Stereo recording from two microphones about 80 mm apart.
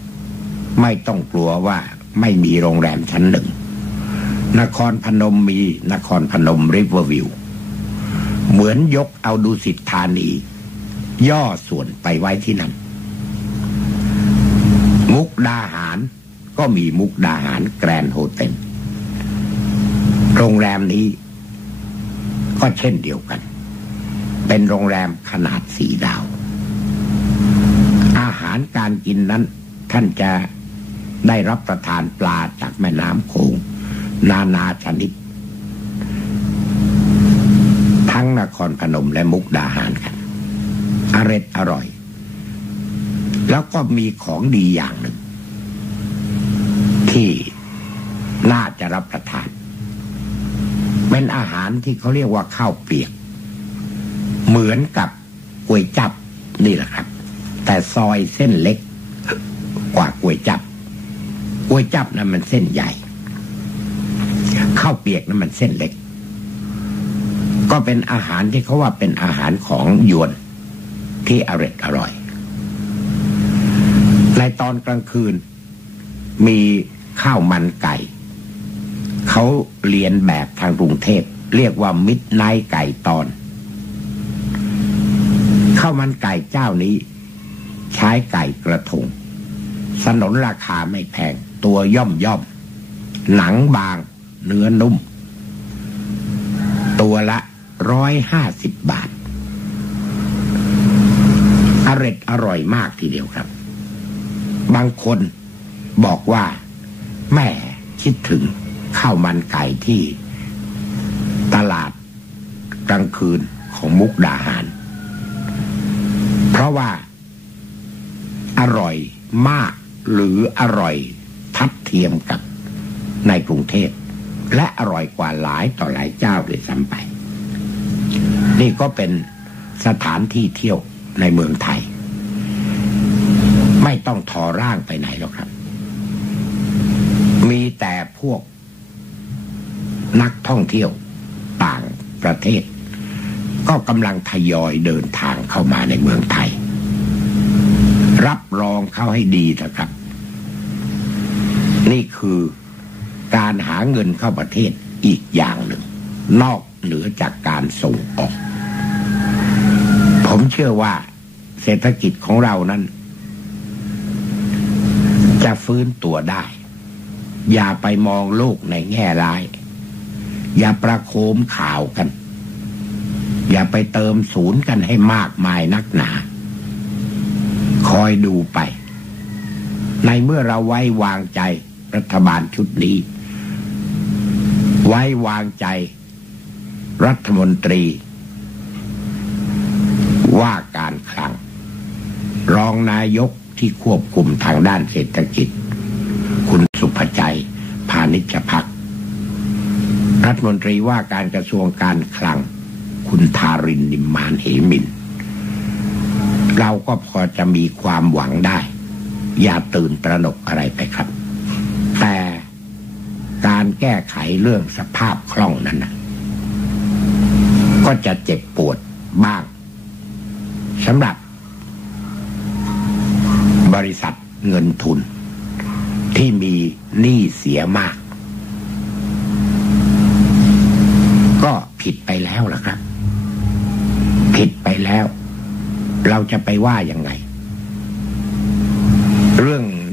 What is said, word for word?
ไม่ต้องกลัวว่าไม่มีโรงแรมชั้นหนึ่งนครพนมมีนครพนมริเวอร์วิวเหมือนยกเอาดุสิตธานีย่อส่วนไปไว้ที่นั่นมุกดาหารก็มีมุกดาหารแกรนด์โฮเทลโรงแรมนี้ก็เช่นเดียวกันเป็นโรงแรมขนาดสี่ดาวอาหารการกินนั้นท่านจะได้รับประทานปลาจากแม่น้ำโขงนานาชนิดทั้งนครพนมและมุกดาหารกันอร่อยอร่อยแล้วก็มีของดีอย่างหนึ่งที่น่าจะรับประทานเป็นอาหารที่เขาเรียกว่าข้าวเปียกเหมือนกับก๋วยจั๊บนี่แหละครับแต่ซอยเส้นเล็กกว่าก๋วยจั๊บก๋วยจั๊บนั้นมันเส้นใหญ่ข้าวเปียกนั้นมันเส้นเล็กก็เป็นอาหารที่เขาว่าเป็นอาหารของยวนที่อร่อยอร่อยในตอนกลางคืนมีข้าวมันไก่เขาเรียนแบบทางกรุงเทพเรียกว่ามิดไนท์ไก่ตอนข้าวมันไก่เจ้านี้ใช้ไก่กระทงสนนราคาไม่แพงตัวย่อมย่อมหนังบางเนื้อนุ่มตัวละร้อยห้าสิบบาทอร่อยอร่อยมากทีเดียวครับบางคนบอกว่าแม่คิดถึงข้าวมันไก่ที่ตลาดกลางคืนของมุกดาหารเพราะว่าอร่อยมากหรืออร่อยทัดเทียมกับในกรุงเทพและอร่อยกว่าหลายต่อหลายเจ้าเลยซ้ำไปนี่ก็เป็นสถานที่เที่ยวในเมืองไทยไม่ต้องทอร่างไปไหนหรอกครับมีแต่พวกนักท่องเที่ยวต่างประเทศก็กำลังทยอยเดินทางเข้ามาในเมืองไทยรับรองเข้าให้ดีนะครับนี่คือการหาเงินเข้าประเทศอีกอย่างหนึ่งนอกเหนือจากการส่งออกผมเชื่อว่าเศรษฐกิจของเรานั้นจะฟื้นตัวได้อย่าไปมองโลกในแง่ร้ายอย่าประโคมข่าวกันอย่าไปเติมศูนย์กันให้มากมายนักหนาคอยดูไปในเมื่อเราไว้วางใจรัฐบาลชุดนี้ไว้วางใจรัฐมนตรีว่าการคลังรองนายกที่ควบคุมทางด้านเศรษฐกิจคุณสุภชัยพานิชภักดิ์รัฐมนตรีว่าการกระทรวงการคลังคุณธารินนิมมานเหมินเราก็พอจะมีความหวังได้อย่าตื่นตระหนกอะไรไปครับแต่การแก้ไขเรื่องสภาพคล่องนั้นนะก็จะเจ็บปวดบ้างสำหรับบริษัทเงินทุนที่มีหนี้เสียมากก็ผิดไปแล้วล่ะครับผิดไปแล้วเราจะไปว่ายังไงเรื่อง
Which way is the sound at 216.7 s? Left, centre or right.
Left.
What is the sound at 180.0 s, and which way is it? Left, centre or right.
Speech, left.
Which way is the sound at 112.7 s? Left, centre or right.
Left.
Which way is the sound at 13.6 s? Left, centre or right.
Left.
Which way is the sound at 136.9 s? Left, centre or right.
Left.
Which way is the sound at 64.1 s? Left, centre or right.
Left.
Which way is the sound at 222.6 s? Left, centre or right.
Left.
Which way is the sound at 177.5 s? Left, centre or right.
Left.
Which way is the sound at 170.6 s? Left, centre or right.
Left.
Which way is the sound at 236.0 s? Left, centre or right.
Left.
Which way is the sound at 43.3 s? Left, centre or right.
Left.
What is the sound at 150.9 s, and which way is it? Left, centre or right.
Vehicle, left.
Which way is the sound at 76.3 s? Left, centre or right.
Left.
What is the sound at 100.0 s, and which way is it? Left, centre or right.
Vehicle, left.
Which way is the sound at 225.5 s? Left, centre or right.
Left.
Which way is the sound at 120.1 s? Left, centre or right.
Left.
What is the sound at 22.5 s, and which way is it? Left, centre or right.
Speech, left.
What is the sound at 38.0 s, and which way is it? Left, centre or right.
Speech, left.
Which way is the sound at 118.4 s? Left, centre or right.
Left.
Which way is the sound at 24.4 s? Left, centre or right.
Left.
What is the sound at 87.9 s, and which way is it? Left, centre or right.
Speech, left.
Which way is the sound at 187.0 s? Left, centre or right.
Left.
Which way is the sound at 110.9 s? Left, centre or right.
Left.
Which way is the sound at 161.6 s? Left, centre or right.
Left.